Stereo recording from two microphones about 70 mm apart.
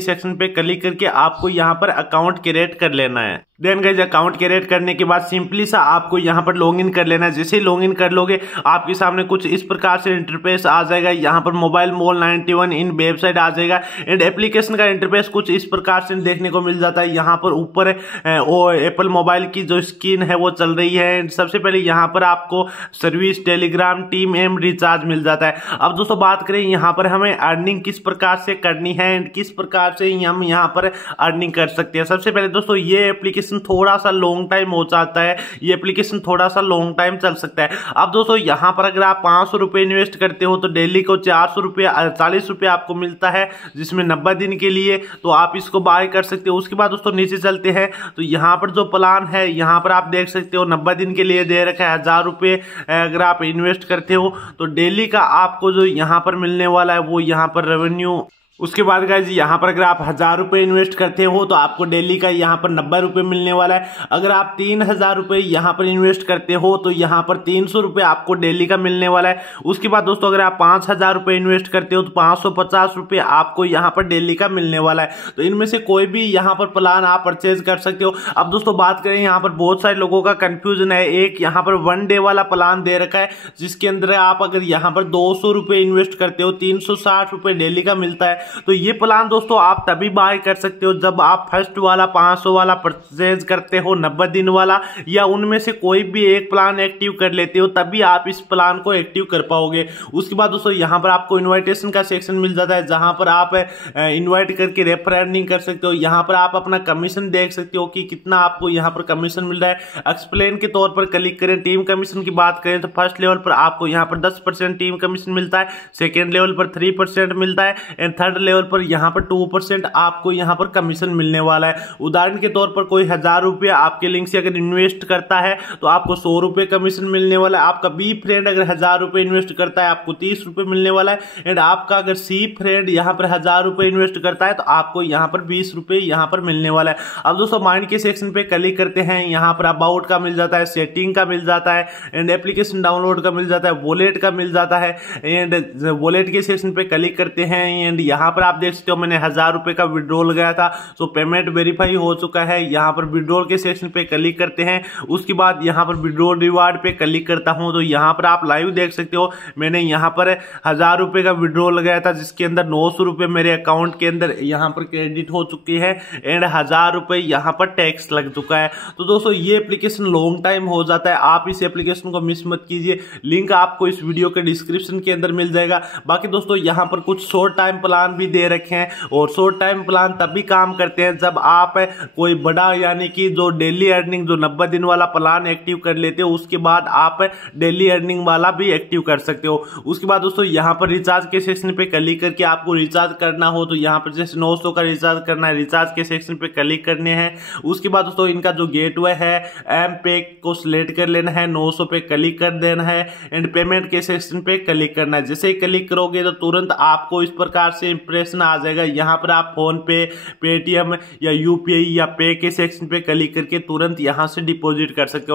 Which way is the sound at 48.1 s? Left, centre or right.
Centre.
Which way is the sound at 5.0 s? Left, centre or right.
Left.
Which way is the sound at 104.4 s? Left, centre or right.
Left.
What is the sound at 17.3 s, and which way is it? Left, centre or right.
A man's voice, left.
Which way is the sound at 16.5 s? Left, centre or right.
Left.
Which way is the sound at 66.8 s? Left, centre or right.
Left.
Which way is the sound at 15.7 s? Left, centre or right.
Left.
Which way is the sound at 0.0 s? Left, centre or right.
Centre.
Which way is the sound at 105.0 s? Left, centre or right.
Left.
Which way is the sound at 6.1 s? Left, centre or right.
Centre.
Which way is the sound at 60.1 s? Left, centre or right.
Left.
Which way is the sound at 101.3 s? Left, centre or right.
Left.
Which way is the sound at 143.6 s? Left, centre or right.
Left.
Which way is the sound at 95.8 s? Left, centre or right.
Left.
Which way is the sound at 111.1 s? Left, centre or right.
Left.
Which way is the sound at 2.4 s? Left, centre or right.
Centre.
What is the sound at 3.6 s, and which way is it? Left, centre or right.
A man's voice, left.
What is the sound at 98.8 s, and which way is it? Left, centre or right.
Speech, left.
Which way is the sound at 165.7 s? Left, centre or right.
Left.